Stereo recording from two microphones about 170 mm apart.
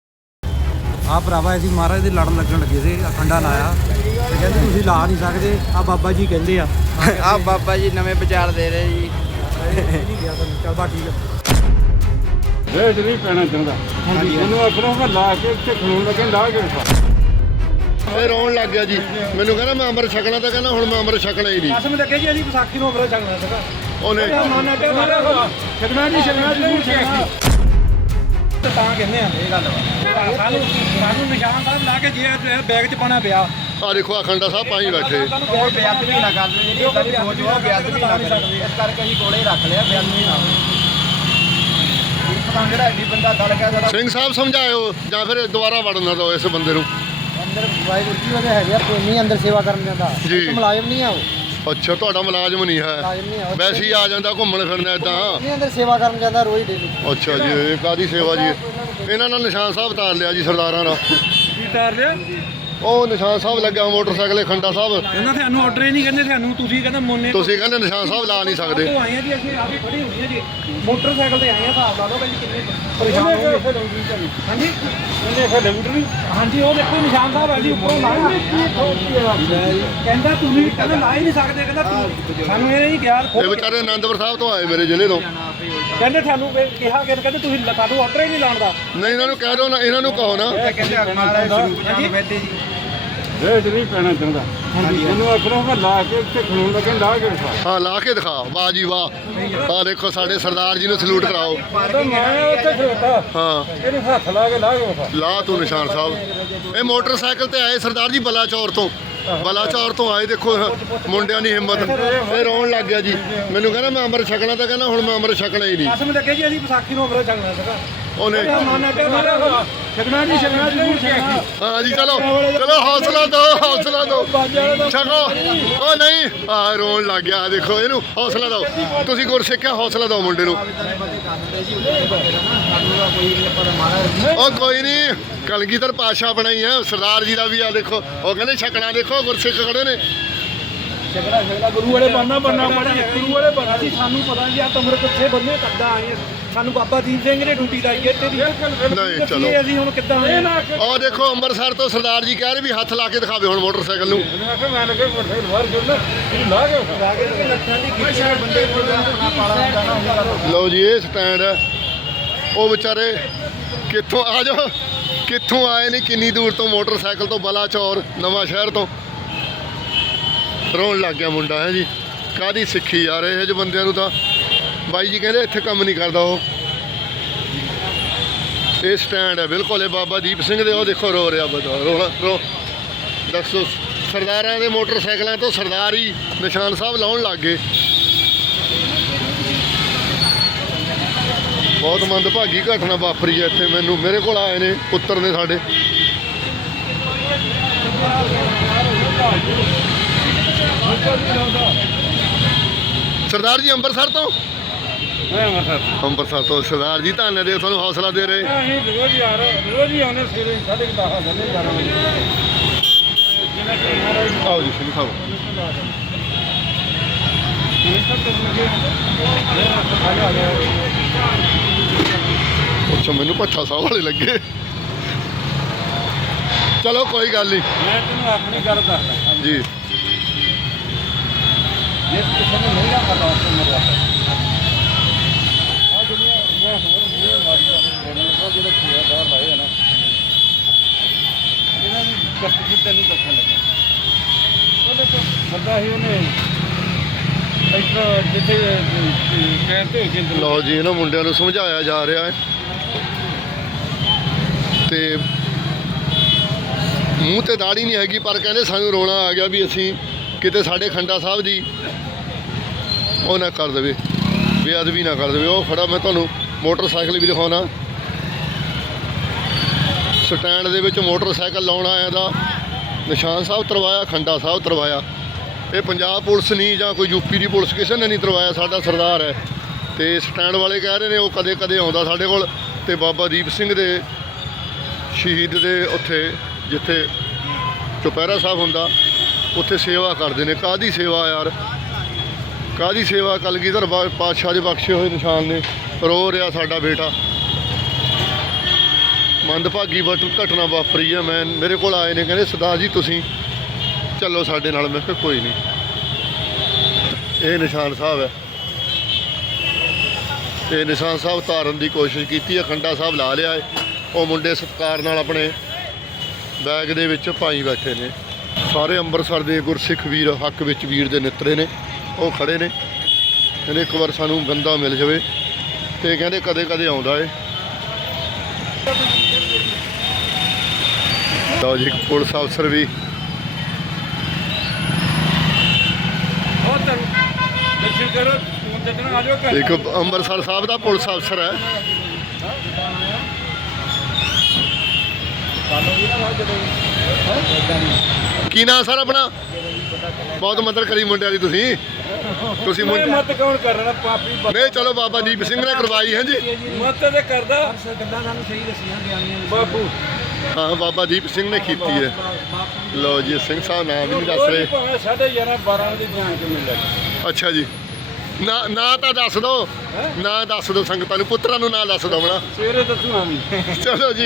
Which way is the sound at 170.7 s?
Centre (ahead or behind).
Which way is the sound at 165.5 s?
20° right (ahead or behind).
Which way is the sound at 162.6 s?
15° right (ahead or behind).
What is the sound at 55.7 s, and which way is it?
Speech, 30° right (ahead or behind).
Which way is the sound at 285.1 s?
20° right (ahead or behind).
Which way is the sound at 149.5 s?
50° right (ahead or behind).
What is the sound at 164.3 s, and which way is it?
Speech, 5° left (ahead or behind).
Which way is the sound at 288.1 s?
5° right (ahead or behind).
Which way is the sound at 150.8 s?
Centre (ahead or behind).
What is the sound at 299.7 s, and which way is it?
Speech, centre (ahead or behind).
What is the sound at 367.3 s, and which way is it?
Speech, centre (ahead or behind).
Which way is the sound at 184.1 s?
5° left (ahead or behind).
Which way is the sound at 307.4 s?
5° right (ahead or behind).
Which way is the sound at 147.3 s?
50° right (ahead or behind).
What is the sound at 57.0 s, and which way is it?
A man's voice, 20° right (ahead or behind).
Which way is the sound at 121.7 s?
10° right (ahead or behind).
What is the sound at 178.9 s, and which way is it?
Speech, 10° right (ahead or behind).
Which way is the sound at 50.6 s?
30° right (ahead or behind).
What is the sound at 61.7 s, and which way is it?
Speech, 65° right (ahead or behind).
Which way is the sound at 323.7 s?
20° right (ahead or behind).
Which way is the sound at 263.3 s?
25° right (ahead or behind).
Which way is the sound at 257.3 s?
20° right (ahead or behind).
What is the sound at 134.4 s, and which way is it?
Speech, centre (ahead or behind).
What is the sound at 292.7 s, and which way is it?
Speech, 15° right (ahead or behind).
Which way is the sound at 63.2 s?
25° right (ahead or behind).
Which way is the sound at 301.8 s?
20° right (ahead or behind).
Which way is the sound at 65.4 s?
70° right (ahead or behind).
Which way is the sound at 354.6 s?
Centre (ahead or behind).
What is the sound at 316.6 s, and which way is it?
Speech, centre (ahead or behind).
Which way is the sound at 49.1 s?
30° right (ahead or behind).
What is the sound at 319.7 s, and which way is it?
Speech, 25° right (ahead or behind).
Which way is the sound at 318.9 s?
10° right (ahead or behind).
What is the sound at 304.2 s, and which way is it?
Speech, 20° right (ahead or behind).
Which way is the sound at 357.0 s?
55° right (ahead or behind).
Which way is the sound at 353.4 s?
40° right (ahead or behind).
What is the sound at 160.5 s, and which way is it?
Speech, 30° right (ahead or behind).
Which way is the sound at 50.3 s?
15° right (ahead or behind).